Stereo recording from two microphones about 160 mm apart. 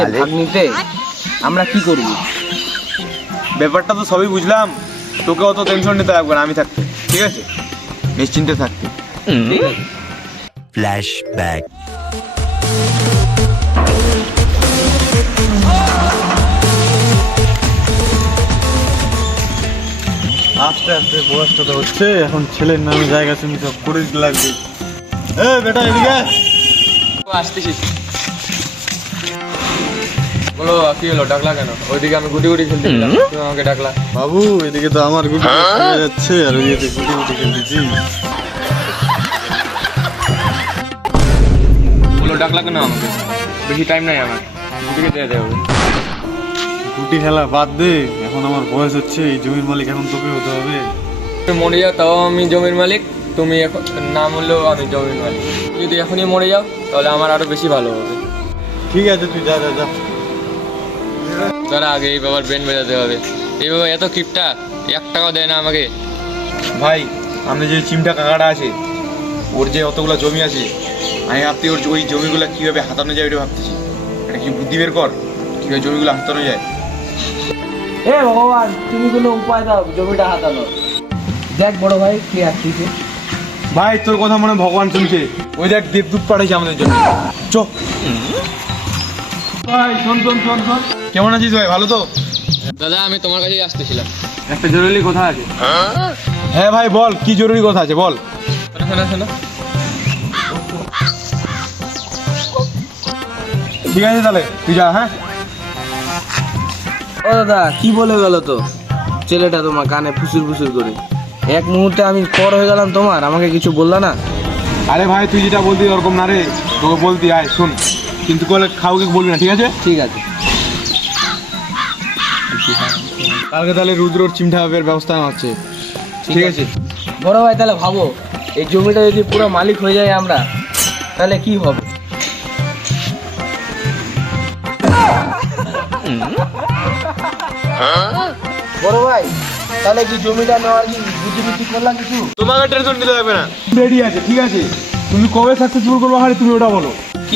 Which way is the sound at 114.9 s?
5° left (ahead or behind).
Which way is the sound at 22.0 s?
30° right (ahead or behind).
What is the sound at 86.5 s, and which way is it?
A man's voice, centre (ahead or behind).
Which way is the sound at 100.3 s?
Centre (ahead or behind).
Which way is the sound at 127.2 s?
15° right (ahead or behind).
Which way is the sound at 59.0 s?
10° right (ahead or behind).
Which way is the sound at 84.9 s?
Centre (ahead or behind).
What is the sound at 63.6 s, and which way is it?
Speech, 5° right (ahead or behind).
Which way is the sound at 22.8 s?
Centre (ahead or behind).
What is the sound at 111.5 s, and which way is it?
Speech, 5° right (ahead or behind).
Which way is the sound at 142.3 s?
Centre (ahead or behind).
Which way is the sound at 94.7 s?
5° left (ahead or behind).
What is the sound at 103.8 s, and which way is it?
Speech, centre (ahead or behind).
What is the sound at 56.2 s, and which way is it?
A man's voice, 15° right (ahead or behind).